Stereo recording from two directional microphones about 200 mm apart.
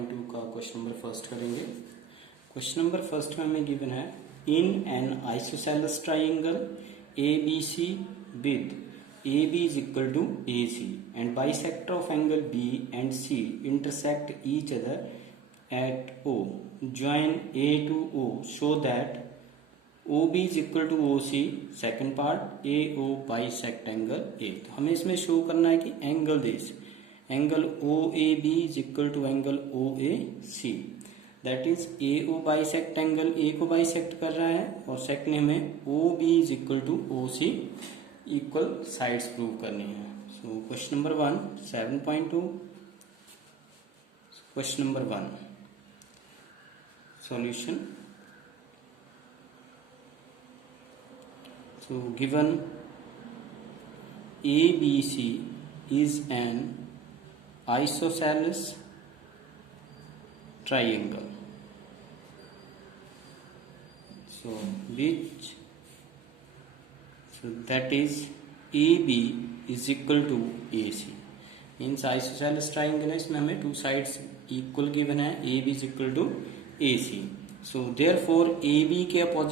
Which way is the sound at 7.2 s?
30° left (ahead or behind).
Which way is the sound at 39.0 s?
20° left (ahead or behind).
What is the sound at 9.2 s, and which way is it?
A man's voice, 35° left (ahead or behind).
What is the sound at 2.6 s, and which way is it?
Speech, 35° left (ahead or behind).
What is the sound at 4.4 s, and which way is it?
Speech, 35° left (ahead or behind).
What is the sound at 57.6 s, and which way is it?
A man's voice, 30° left (ahead or behind).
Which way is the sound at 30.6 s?
35° left (ahead or behind).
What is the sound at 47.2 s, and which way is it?
Speech, 35° left (ahead or behind).